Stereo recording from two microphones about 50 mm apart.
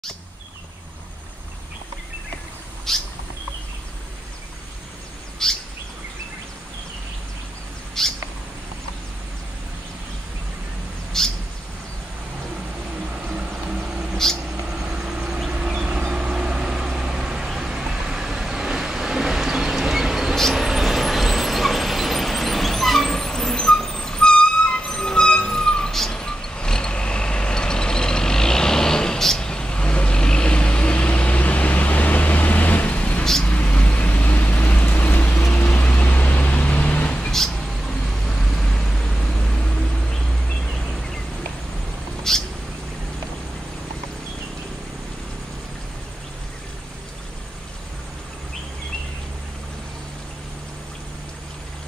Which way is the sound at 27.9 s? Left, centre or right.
Centre.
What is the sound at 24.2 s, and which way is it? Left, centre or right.
Music, centre.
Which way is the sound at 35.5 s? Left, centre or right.
Left.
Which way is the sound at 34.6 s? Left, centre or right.
Left.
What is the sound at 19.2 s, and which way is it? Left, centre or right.
Vehicle, centre.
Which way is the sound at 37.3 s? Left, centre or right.
Centre.